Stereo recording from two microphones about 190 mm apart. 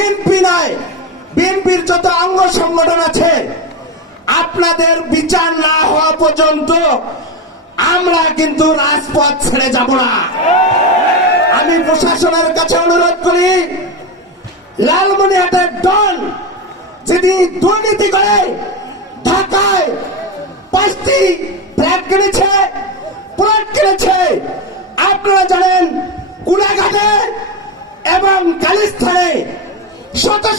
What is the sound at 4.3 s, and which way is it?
A man's voice, 15° left (ahead or behind).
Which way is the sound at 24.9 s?
20° left (ahead or behind).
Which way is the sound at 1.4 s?
15° left (ahead or behind).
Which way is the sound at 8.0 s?
20° left (ahead or behind).